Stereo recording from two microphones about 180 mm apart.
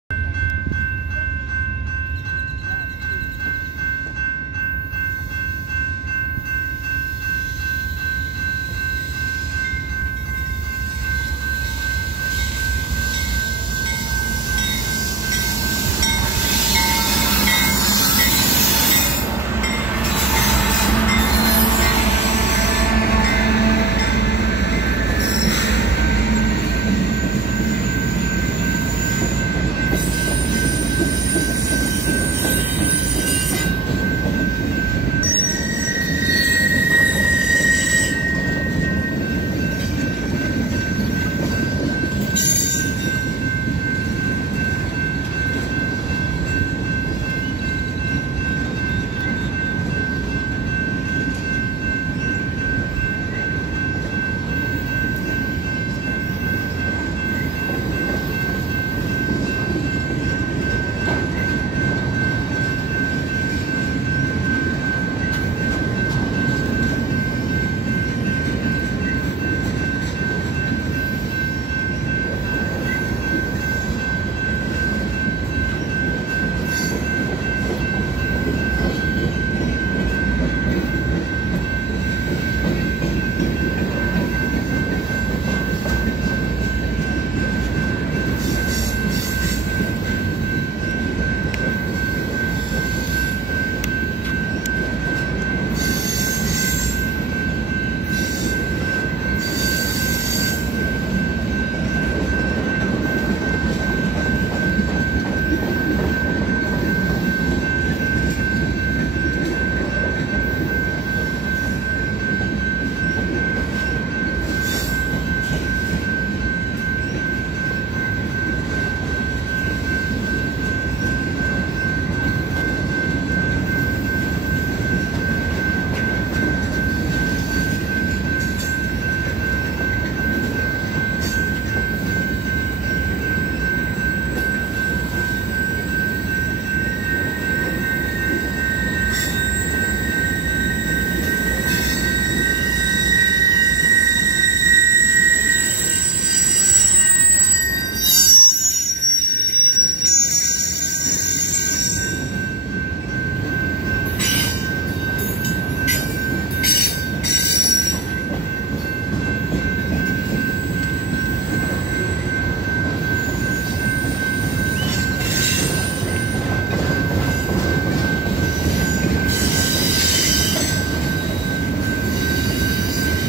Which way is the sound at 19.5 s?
10° right (ahead or behind).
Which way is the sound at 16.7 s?
5° right (ahead or behind).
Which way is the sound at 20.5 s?
5° left (ahead or behind).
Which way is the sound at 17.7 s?
20° left (ahead or behind).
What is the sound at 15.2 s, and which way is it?
Train, 20° right (ahead or behind).